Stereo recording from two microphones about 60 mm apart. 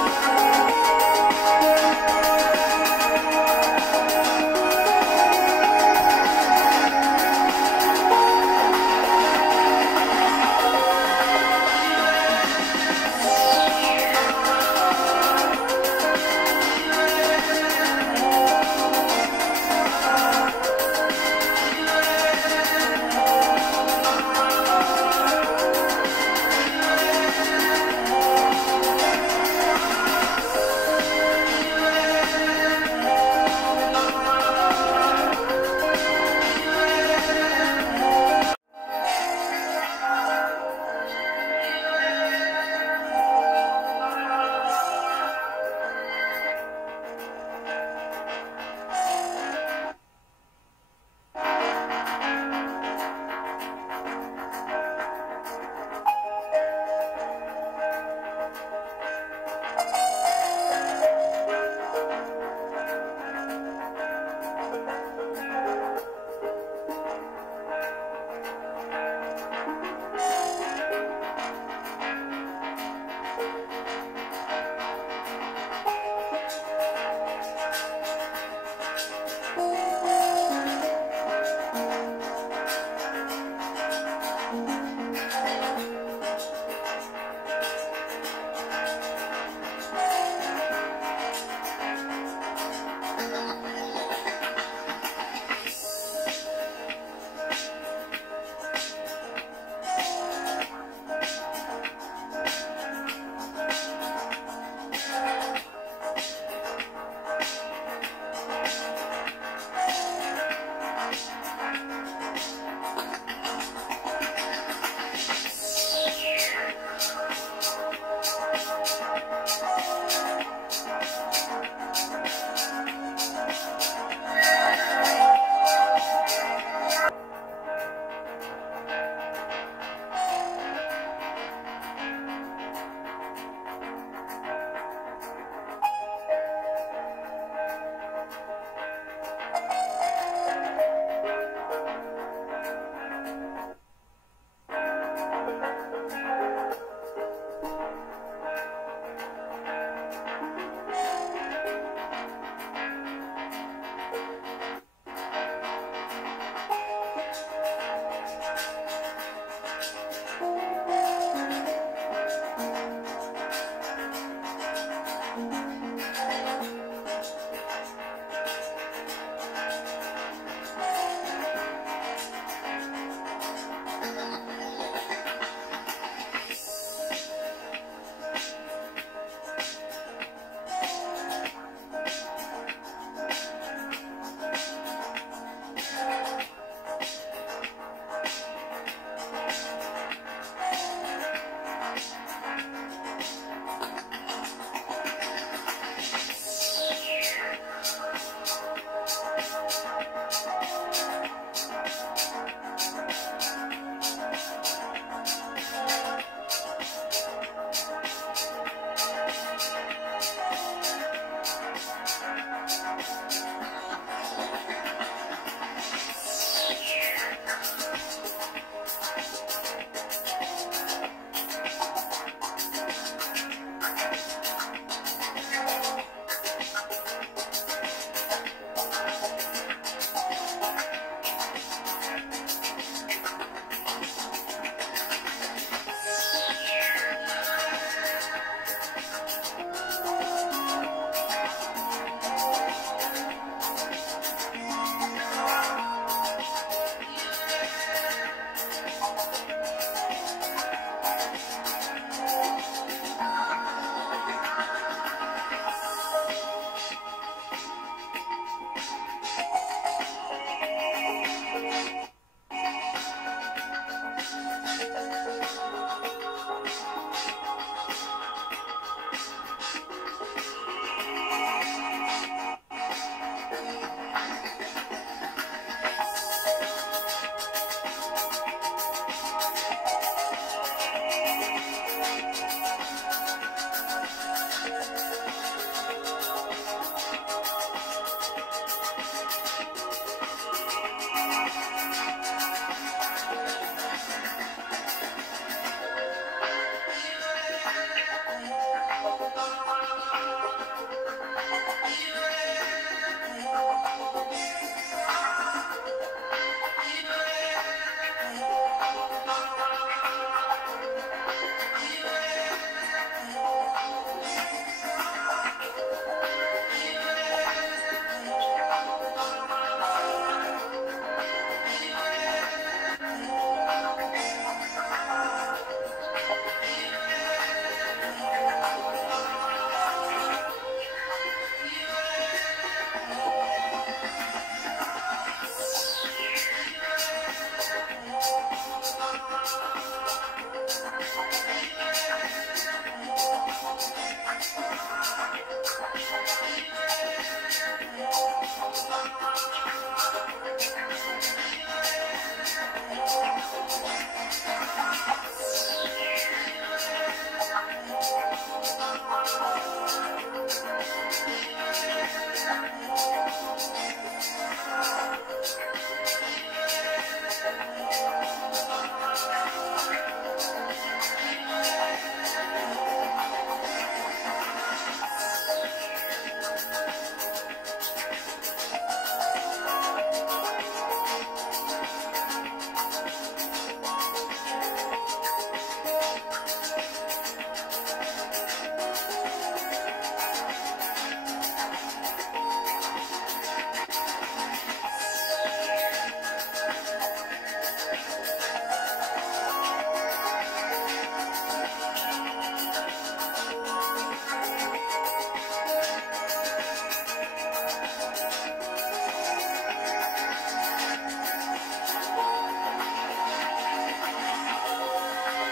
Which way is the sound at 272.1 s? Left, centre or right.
Left.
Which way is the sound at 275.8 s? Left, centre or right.
Left.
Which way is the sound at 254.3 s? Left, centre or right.
Left.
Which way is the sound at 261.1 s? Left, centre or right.
Left.